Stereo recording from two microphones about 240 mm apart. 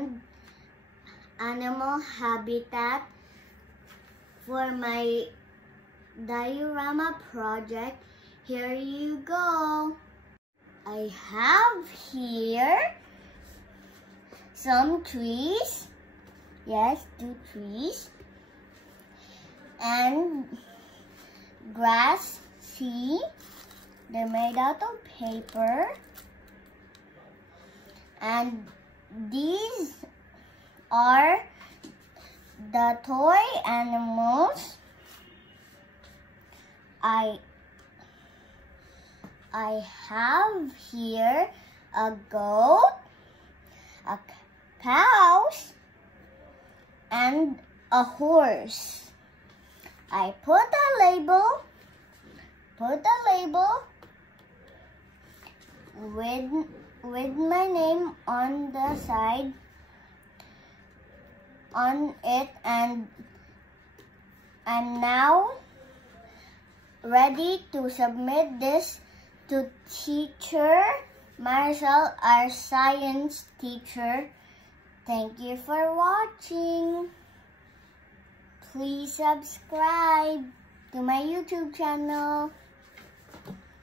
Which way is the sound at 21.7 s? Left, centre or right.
Centre.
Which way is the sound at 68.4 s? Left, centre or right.
Centre.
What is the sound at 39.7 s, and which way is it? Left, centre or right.
Speech, centre.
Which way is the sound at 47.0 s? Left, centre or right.
Centre.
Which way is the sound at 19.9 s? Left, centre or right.
Centre.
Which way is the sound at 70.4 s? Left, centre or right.
Centre.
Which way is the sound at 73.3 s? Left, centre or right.
Centre.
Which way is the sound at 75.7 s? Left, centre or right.
Centre.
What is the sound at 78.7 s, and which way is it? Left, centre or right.
Child singing, centre.